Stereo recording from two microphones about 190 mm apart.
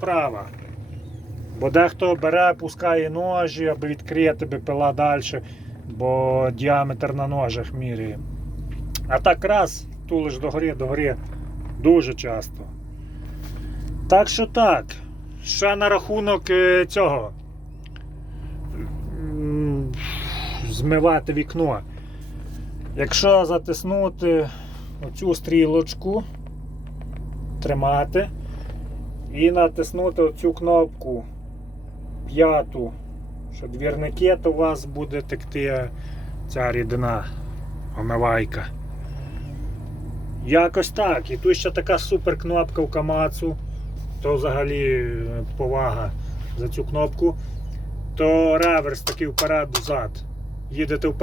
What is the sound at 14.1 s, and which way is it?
Speech, 20° right (ahead or behind).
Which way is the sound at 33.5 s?
15° left (ahead or behind).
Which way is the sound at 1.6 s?
5° right (ahead or behind).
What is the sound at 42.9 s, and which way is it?
Speech, 10° left (ahead or behind).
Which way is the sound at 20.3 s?
25° right (ahead or behind).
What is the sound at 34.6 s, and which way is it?
Speech, centre (ahead or behind).